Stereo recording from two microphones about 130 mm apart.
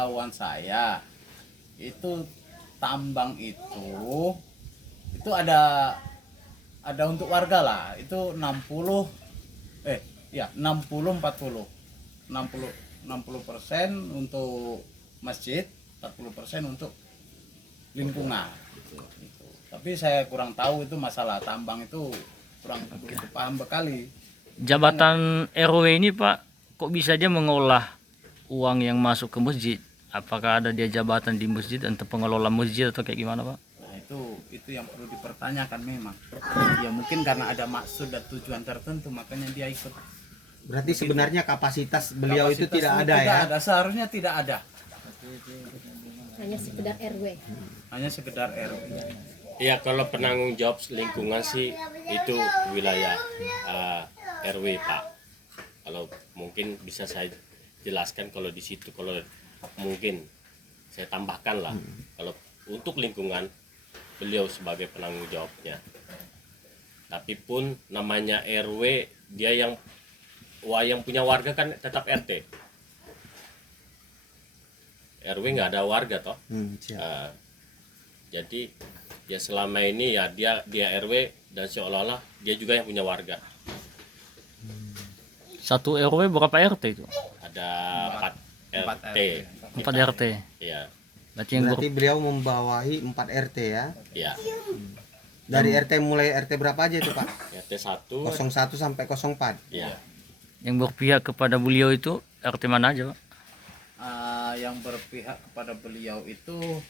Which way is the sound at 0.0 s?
35° left (ahead or behind).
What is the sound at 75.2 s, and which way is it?
Speech, 30° right (ahead or behind).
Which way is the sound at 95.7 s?
55° left (ahead or behind).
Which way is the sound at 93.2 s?
55° left (ahead or behind).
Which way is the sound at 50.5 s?
40° right (ahead or behind).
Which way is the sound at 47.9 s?
20° left (ahead or behind).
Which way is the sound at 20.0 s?
20° left (ahead or behind).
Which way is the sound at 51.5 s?
25° right (ahead or behind).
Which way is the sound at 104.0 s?
10° left (ahead or behind).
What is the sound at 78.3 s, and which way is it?
Speech, 30° right (ahead or behind).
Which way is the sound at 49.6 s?
70° right (ahead or behind).